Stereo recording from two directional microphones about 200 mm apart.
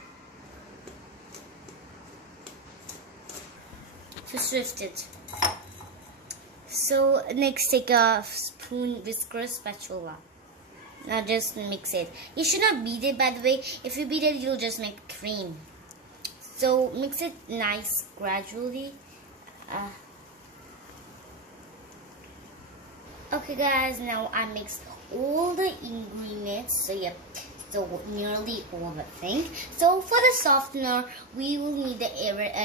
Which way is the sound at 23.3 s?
40° right (ahead or behind).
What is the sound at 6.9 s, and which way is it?
A woman's voice, 55° right (ahead or behind).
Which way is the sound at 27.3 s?
40° right (ahead or behind).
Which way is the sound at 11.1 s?
50° right (ahead or behind).